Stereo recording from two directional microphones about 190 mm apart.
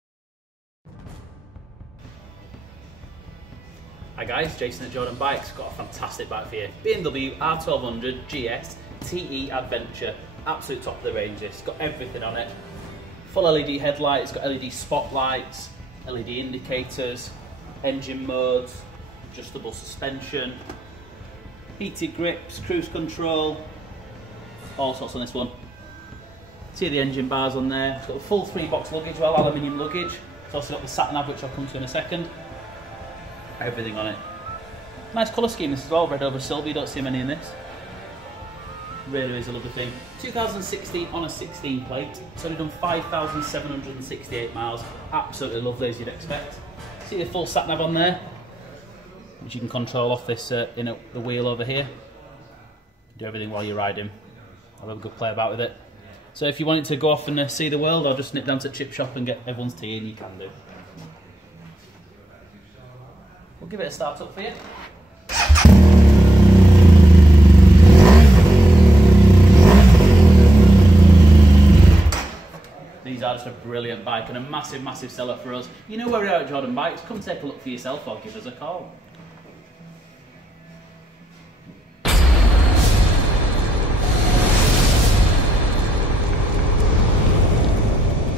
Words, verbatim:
Hi guys, Jason at Jordan Bikes. Got a fantastic bike for you. B M W R twelve hundred G S T E Adventure. Absolute top of the range this. Got everything on it. Full L E D headlights, got L E D spotlights, L E D indicators, engine modes, adjustable suspension, heated grips, cruise control, all sorts on this one. See the engine bars on there. It's got a full three box luggage, well, aluminium luggage. It's also got the sat nav, which I'll come to in a second. Everything on it. Nice colour scheme this as well, red over silver, you don't see many in this. Really is a lovely thing. two thousand sixteen on a sixteen plate, so we've done five thousand seven hundred sixty-eight miles. Absolutely lovely as you'd expect. See the full sat nav on there, which you can control off this uh, in a, the wheel over here. Do everything while you're riding. I'll have a good play about with it. So if you wanted to go off and uh, see the world, or just nip down to the chip shop and get everyone's tea in, you can do. We'll give it a start up for you. These are just a brilliant bike and a massive, massive seller for us. You know where we are at Jordan Bikes, come take a look for yourself or give us a call.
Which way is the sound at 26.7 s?
20° left (ahead or behind).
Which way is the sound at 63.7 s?
10° right (ahead or behind).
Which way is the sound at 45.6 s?
15° left (ahead or behind).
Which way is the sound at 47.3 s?
40° left (ahead or behind).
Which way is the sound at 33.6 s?
10° left (ahead or behind).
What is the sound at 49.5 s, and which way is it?
Speech, 30° left (ahead or behind).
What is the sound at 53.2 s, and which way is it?
Speech, 20° left (ahead or behind).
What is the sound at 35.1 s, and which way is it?
Speech, centre (ahead or behind).